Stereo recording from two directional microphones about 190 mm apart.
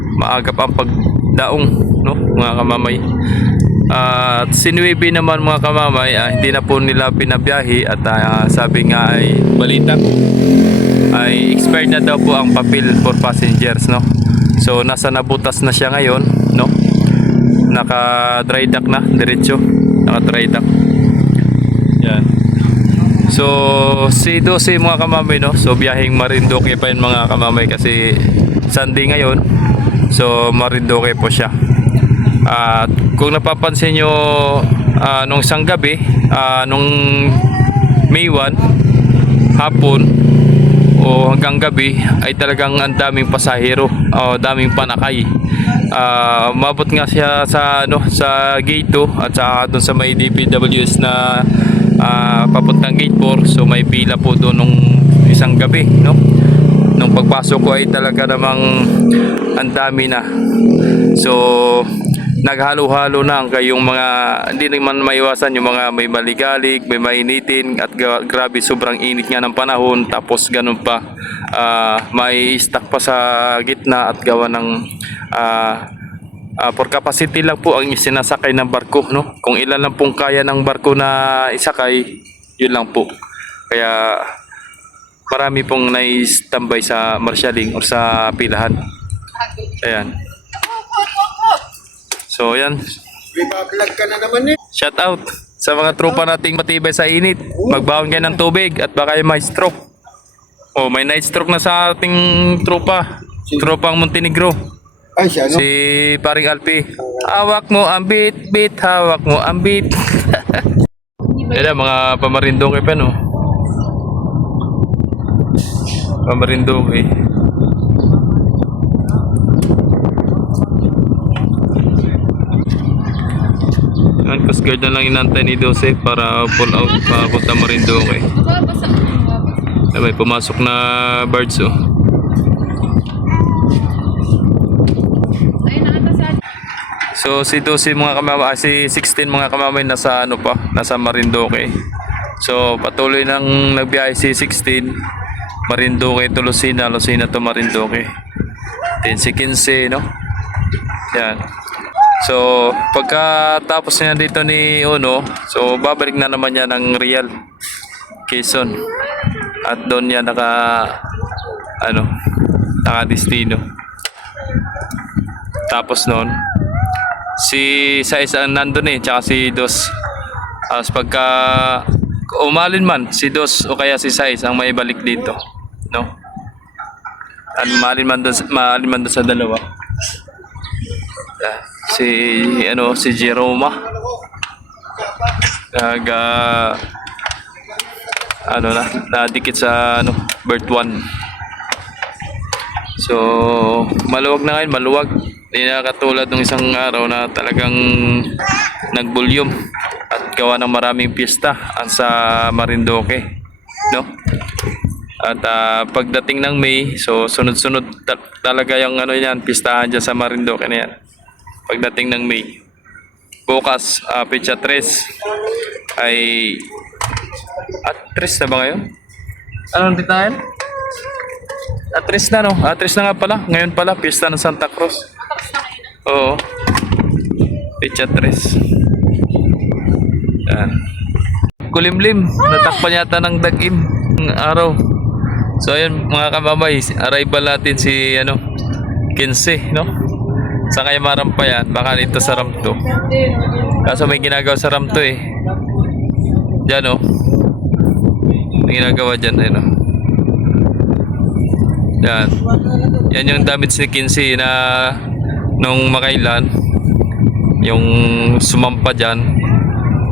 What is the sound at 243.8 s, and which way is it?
Speech, 20° left (ahead or behind).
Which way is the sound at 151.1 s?
20° left (ahead or behind).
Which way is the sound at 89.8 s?
5° left (ahead or behind).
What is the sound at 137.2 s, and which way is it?
Speech, 15° left (ahead or behind).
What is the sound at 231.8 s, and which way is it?
A man's voice, 10° left (ahead or behind).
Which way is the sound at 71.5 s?
5° left (ahead or behind).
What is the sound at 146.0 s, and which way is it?
Speech, 15° left (ahead or behind).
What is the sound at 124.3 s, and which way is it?
Speech, 10° left (ahead or behind).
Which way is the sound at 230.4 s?
5° left (ahead or behind).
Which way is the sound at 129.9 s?
Centre (ahead or behind).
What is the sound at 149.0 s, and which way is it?
Speech, 15° left (ahead or behind).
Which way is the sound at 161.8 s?
5° left (ahead or behind).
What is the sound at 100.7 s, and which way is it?
Speech, 5° left (ahead or behind).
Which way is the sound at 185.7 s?
Centre (ahead or behind).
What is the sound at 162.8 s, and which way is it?
Speech, 5° left (ahead or behind).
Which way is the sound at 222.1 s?
15° left (ahead or behind).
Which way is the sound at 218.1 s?
15° left (ahead or behind).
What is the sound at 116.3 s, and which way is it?
Speech, 10° left (ahead or behind).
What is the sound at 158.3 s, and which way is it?
Speech, 15° left (ahead or behind).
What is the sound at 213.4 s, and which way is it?
A man's voice, 5° left (ahead or behind).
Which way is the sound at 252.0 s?
Centre (ahead or behind).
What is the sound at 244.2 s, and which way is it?
Speech, 5° left (ahead or behind).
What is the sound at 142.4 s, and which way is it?
Speech, 10° left (ahead or behind).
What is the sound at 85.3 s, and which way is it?
Speech, 10° left (ahead or behind).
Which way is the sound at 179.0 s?
30° left (ahead or behind).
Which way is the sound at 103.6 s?
10° left (ahead or behind).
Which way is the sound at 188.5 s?
Centre (ahead or behind).